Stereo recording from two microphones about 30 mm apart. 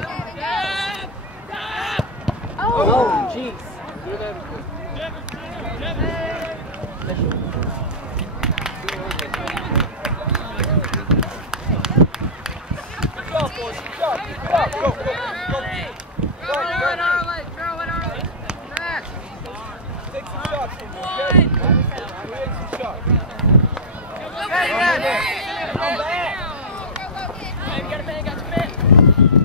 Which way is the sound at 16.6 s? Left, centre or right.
Centre.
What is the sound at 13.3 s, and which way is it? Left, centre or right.
Run, right.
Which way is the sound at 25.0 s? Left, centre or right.
Right.